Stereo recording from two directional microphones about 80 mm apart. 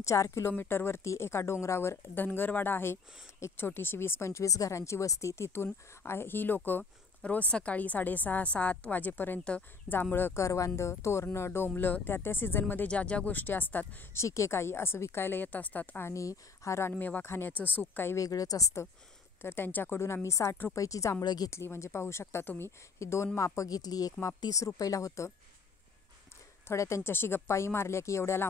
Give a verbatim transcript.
चार किलोमीटरवरती एका डोंगरावर धनगरवाडा आहे, एक छोटीशी वीस पंचवीस घरांची वस्ती. तिथून ही लोक रोज सकाळी साडेसहा सात वाजेपर्यंत जांभळं, करवांद, तोरणं, डोंबलं त्या त्या सीझनमध्ये ज्या ज्या गोष्टी असतात शिकेकाई असं विकायला येत असतात. आणि हा रानमेवा खाण्याचं सुख काही वेगळंच असतं. तर त्यांच्याकडून आम्ही साठ रुपयाची जांभळं घेतली. म्हणजे पाहू शकता तुम्ही ही दोन मापं घेतली. एक माप तीस रुपयाला होतं. थोड्या त्यांच्याशी गप्पाही मारल्या की एवढ्या लांब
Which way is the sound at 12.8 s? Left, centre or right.
Centre.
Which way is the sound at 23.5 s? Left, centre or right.
Left.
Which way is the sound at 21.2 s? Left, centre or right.
Left.